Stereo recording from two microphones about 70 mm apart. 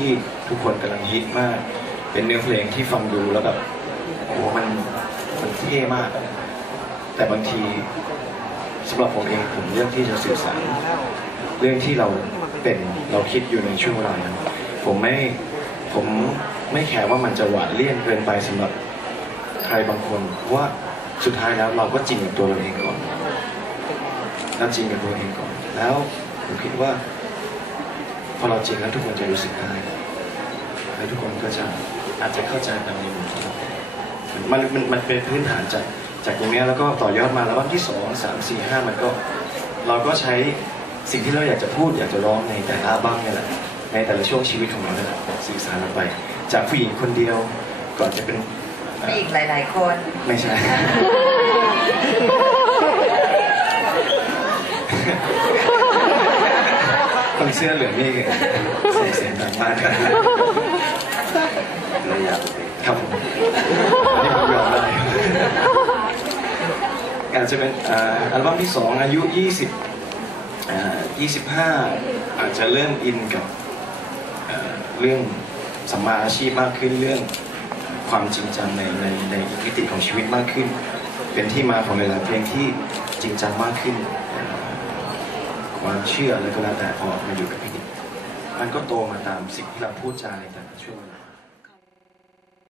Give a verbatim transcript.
ที่ทุกคนกำลังฮิตมากเป็นเนื้อเพลงที่ฟังดูแล้วแบบโอ้มันมันเท่มากแต่บางทีสำหรับผมเองผมเลือกที่จะสื่อสารเรื่องที่เราเป็นเราคิดอยู่ในช่วงเวลานั้นผมไม่ผมไม่แคร์ว่ามันจะหวานเลี่ยนเกินไปสำหรับใครบางคนเพราะว่าสุดท้ายแล้วเราก็จริงกับตัวเราเองก่อนเราจริงกับตัวเองก่อนแล้วผมคิดว่าพอเราจริงแล้วทุกคนจะรู้สึกได้แล้วทุกคนก็จะอาจจะเข้าใจตามในมุมของเรามันมันมันเป็นพื้นฐานจากจากตรงนี้แล้วก็ต่อยอดมาแล้ววันที่สองสามสี่ห้ามันก็เราก็ใช้สิ่งที่เราอยากจะพูดอยากจะร้องในแต่ละบ้างนี่แหละในแต่ละช่วงชีวิตของเราเนี่ยสื่อสารออกไปจากผู้หญิงคนเดียวก่อนจะเป็นผู้หญิงหลายๆคนไม่ใช่คนเสื้อเหลืองนี่เสียงเสียงดังมากเลยระยะครับผมนี่ผมยอมได้อาจจะเป็นอัลบั้มที่สองอายุยี่สิบยี่สิบห้าอาจจะเริ่มอินกับเรื่องสัมมาอาชีพมากขึ้นเรื่องความจริงจังในในในมิติของชีวิตมากขึ้นเป็นที่มาของหลายๆเพลงที่จริงจังมากขึ้นความเชื่ออะไรก็แล้วแต่พอมาอยู่กับเพลงมันก็โตมาตามสิ่งที่เราพูดจาในแต่ละช่วงเวลา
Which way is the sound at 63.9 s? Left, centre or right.
Left.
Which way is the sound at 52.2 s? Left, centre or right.
Left.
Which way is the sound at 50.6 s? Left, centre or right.
Left.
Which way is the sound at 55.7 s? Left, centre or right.
Left.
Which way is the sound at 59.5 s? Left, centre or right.
Left.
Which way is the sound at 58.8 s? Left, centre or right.
Left.